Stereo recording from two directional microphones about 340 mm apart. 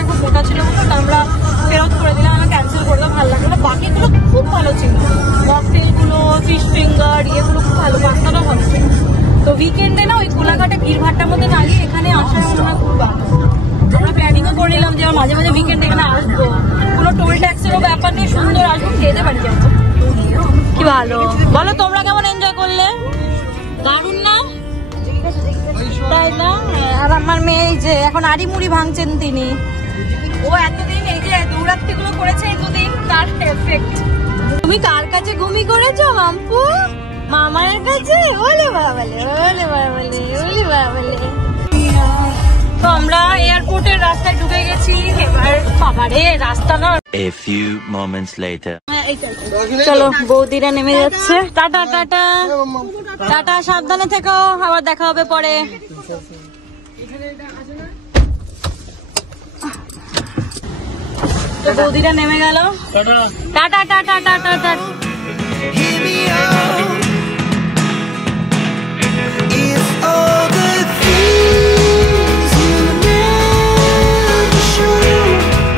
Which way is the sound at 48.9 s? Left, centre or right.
Centre.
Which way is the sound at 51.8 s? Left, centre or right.
Centre.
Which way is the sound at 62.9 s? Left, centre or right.
Left.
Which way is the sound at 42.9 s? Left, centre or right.
Centre.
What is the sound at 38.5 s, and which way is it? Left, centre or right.
Vehicle, centre.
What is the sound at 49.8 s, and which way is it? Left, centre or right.
Speech, centre.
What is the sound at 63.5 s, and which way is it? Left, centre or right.
Music, centre.